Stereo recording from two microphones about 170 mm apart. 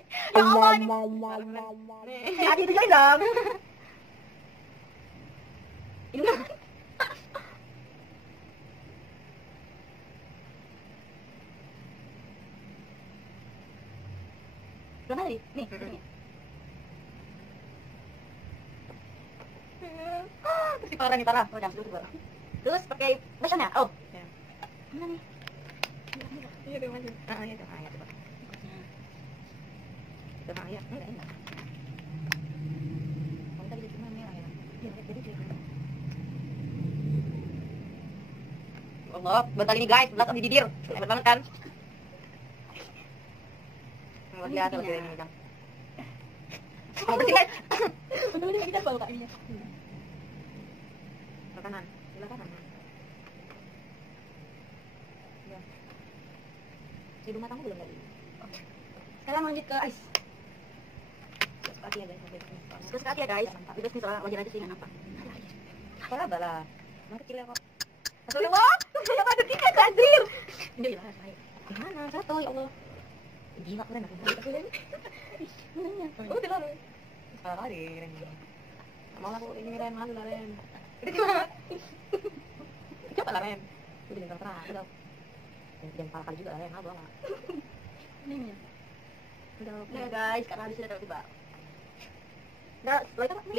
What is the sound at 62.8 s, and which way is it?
Speech, 10° right (ahead or behind).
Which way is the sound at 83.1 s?
Centre (ahead or behind).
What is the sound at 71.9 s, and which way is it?
Speech, 10° left (ahead or behind).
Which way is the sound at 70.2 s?
15° left (ahead or behind).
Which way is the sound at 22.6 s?
15° right (ahead or behind).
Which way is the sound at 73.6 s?
25° left (ahead or behind).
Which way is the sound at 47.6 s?
10° left (ahead or behind).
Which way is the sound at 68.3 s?
15° left (ahead or behind).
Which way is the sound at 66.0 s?
Centre (ahead or behind).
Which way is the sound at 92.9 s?
15° right (ahead or behind).